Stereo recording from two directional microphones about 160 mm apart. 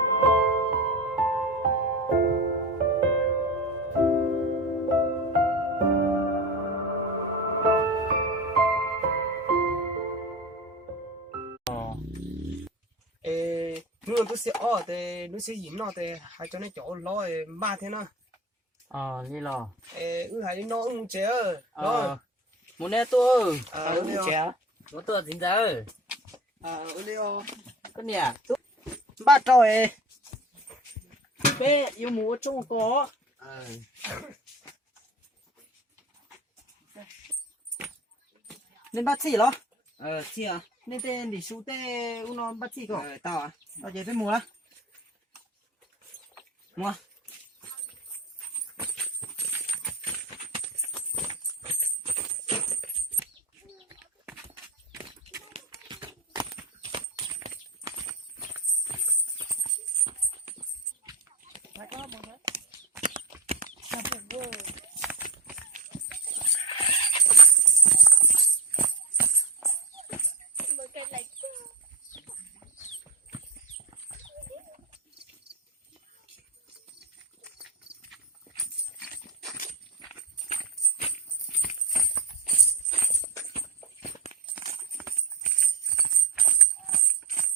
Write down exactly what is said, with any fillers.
luôn tôi sẽ ở thì nó sẽ dính nó thì hai cho nó chỗ lo ba thế nào ờ như là ừ hai nó ung chế ờ muốn nghe tôi ờ ung chế nó tôi dính ra ờ ừ liệu cái nè ba trời bé yêu múa trong có ờ nên bắt gì đó ờ gì à nên tên để số tên u nó bắt gì cơ tao à tao chơi với mua mua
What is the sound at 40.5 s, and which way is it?
Speech, 30° left (ahead or behind).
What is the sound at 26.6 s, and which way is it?
Speech, 55° right (ahead or behind).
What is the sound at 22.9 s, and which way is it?
Speech, 5° left (ahead or behind).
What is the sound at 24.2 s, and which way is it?
Speech, 40° right (ahead or behind).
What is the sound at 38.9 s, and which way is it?
Speech, 20° left (ahead or behind).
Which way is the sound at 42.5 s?
25° left (ahead or behind).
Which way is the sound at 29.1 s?
Centre (ahead or behind).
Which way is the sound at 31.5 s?
45° left (ahead or behind).